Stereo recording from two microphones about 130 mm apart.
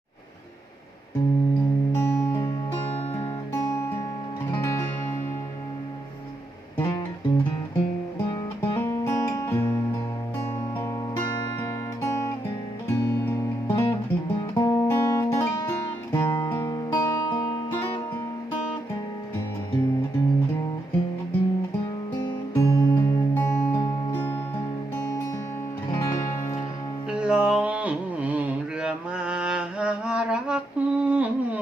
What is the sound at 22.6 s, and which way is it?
Music, 25° left (ahead or behind).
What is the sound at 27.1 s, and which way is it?
Mantra, 5° right (ahead or behind).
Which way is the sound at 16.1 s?
20° left (ahead or behind).